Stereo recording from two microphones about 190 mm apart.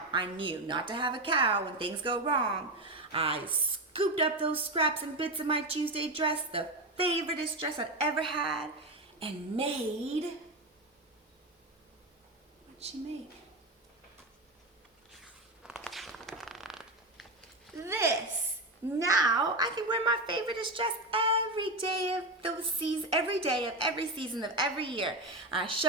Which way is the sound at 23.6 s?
25° right (ahead or behind).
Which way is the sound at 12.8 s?
35° right (ahead or behind).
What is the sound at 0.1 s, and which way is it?
A woman's voice, 25° right (ahead or behind).